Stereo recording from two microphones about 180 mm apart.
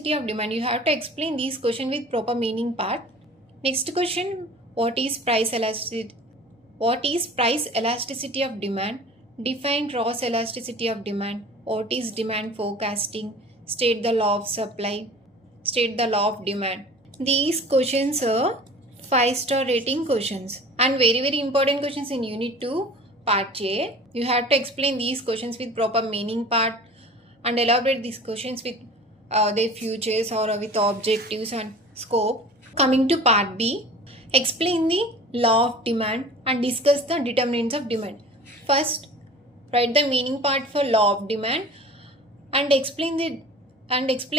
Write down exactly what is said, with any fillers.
of demand. You have to explain these questions with proper meaning part. Next question, what is price elasticity? What is price elasticity of demand? Define cross elasticity of demand. What is demand forecasting? State the law of supply. State the law of demand. These questions are five star rating questions and very very important questions in unit two part A. You have to explain these questions with proper meaning part and elaborate these questions with uh, their futures or with objectives and scope. Coming to part B, explain the law of demand and discuss the determinants of demand. First, write the meaning part for law of demand and explain the and explain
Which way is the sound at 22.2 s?
30° right (ahead or behind).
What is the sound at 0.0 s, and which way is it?
A woman's voice, 30° right (ahead or behind).